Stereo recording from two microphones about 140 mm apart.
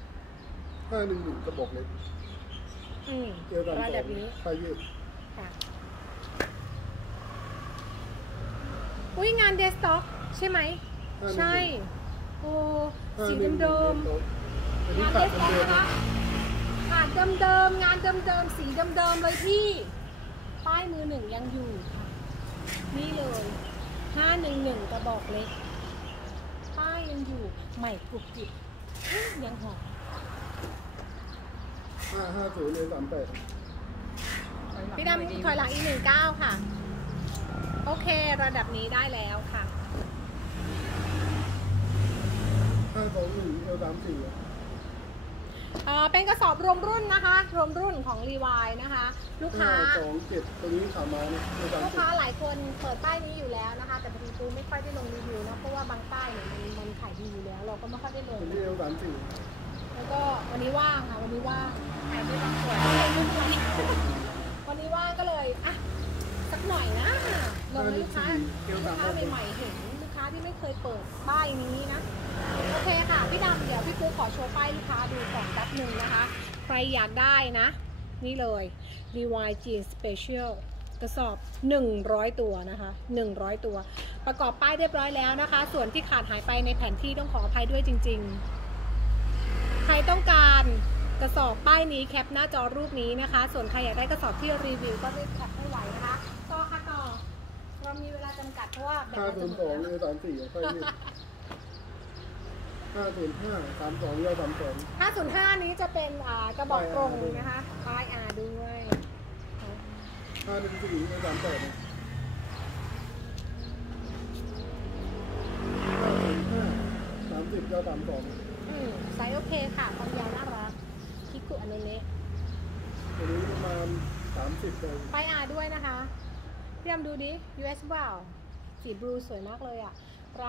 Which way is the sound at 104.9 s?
25° right (ahead or behind).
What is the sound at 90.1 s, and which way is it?
A woman's voice, 40° right (ahead or behind).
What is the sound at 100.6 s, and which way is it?
Speech, 30° right (ahead or behind).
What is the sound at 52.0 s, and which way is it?
A child's voice, 30° right (ahead or behind).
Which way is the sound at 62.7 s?
5° left (ahead or behind).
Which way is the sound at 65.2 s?
30° right (ahead or behind).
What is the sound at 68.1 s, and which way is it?
Speech, 30° right (ahead or behind).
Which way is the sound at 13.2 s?
30° right (ahead or behind).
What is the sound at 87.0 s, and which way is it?
A woman's voice, 45° right (ahead or behind).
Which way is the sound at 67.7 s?
30° right (ahead or behind).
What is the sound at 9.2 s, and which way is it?
A woman's voice, 30° right (ahead or behind).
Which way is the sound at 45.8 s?
40° right (ahead or behind).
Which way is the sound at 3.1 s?
30° right (ahead or behind).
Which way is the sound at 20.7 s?
30° right (ahead or behind).